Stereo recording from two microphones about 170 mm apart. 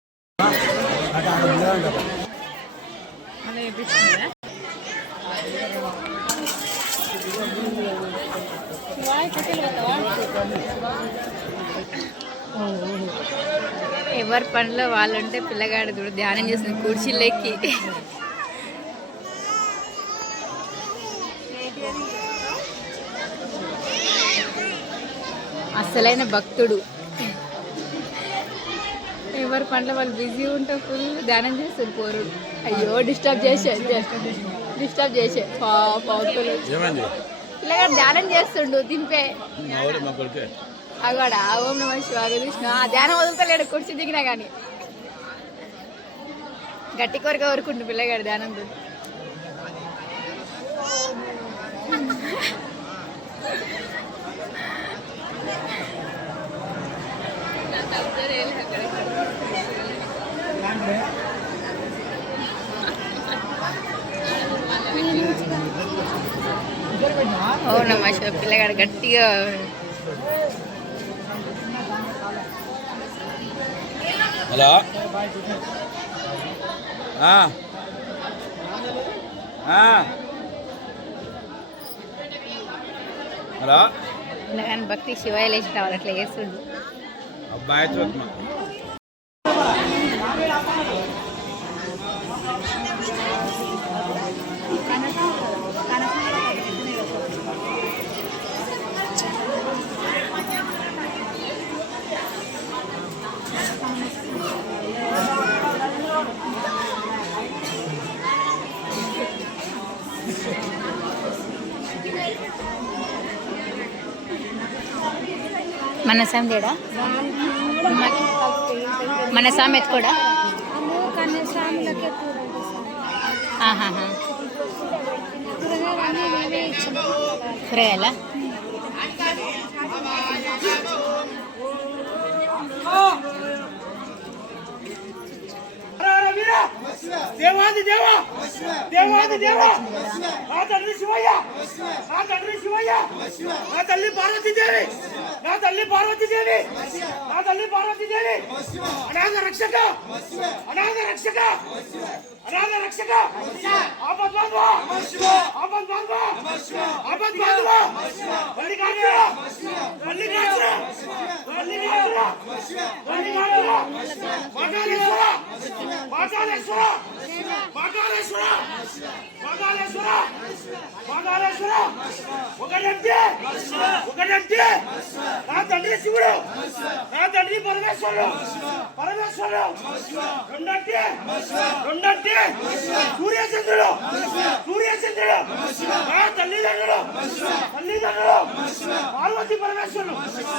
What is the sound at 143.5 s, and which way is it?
A man's voice, 70° left (ahead or behind).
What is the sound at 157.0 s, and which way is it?
A man's voice, 70° left (ahead or behind).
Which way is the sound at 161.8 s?
50° left (ahead or behind).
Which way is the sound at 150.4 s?
55° left (ahead or behind).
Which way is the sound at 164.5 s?
60° left (ahead or behind).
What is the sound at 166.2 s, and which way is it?
A man's voice, 50° left (ahead or behind).